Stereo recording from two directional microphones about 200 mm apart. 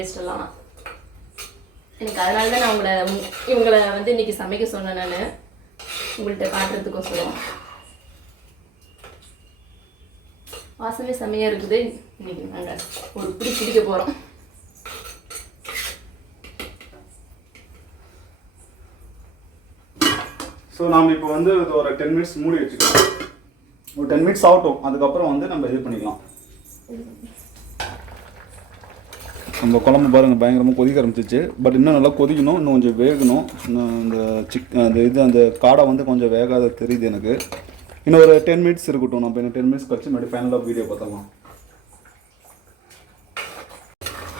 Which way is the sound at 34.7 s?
45° right (ahead or behind).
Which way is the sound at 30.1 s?
50° right (ahead or behind).